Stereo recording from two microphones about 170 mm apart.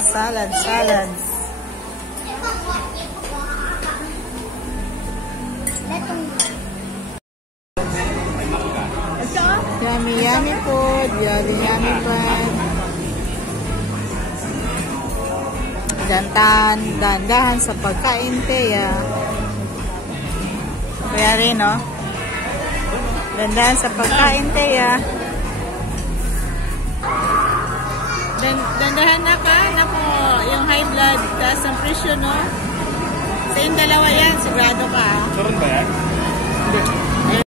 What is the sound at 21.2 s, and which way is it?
A woman's voice, 15° left (ahead or behind).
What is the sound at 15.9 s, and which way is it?
Speech, 20° left (ahead or behind).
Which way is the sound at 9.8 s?
20° left (ahead or behind).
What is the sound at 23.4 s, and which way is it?
A woman's voice, 10° left (ahead or behind).